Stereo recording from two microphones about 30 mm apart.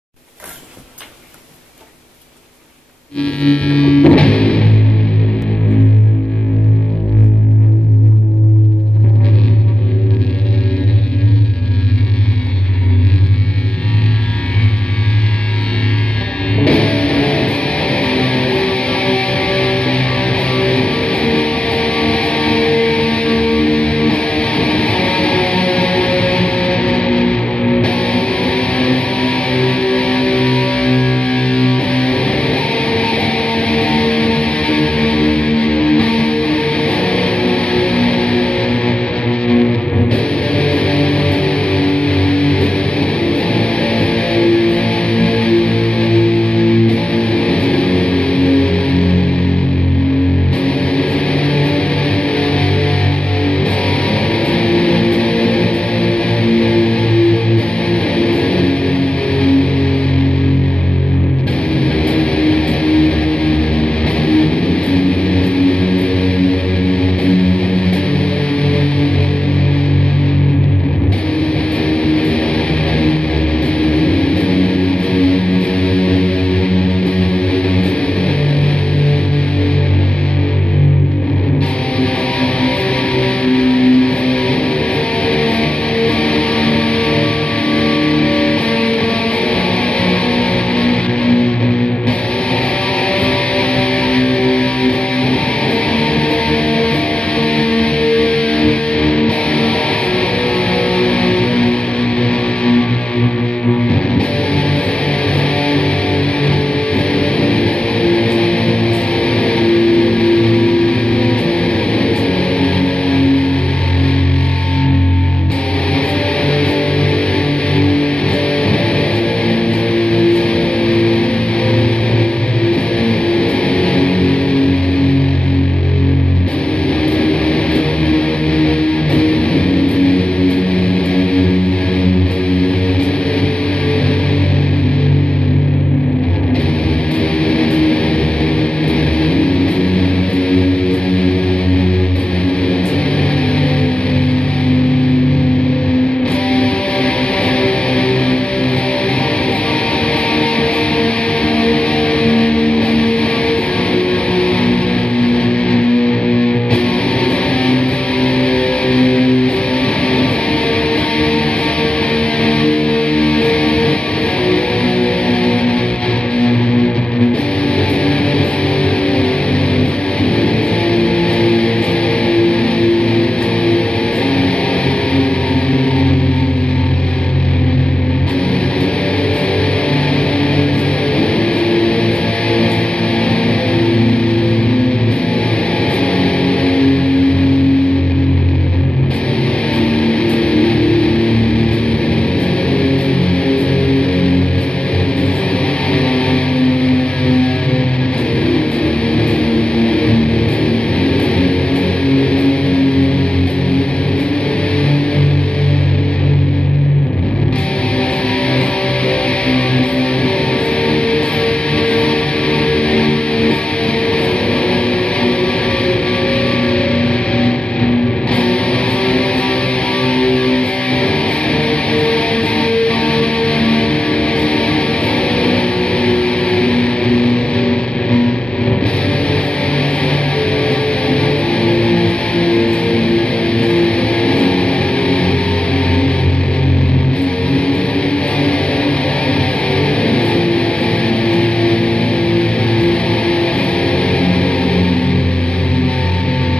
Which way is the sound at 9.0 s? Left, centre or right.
Left.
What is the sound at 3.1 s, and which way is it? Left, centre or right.
Music, left.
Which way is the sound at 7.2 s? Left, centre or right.
Centre.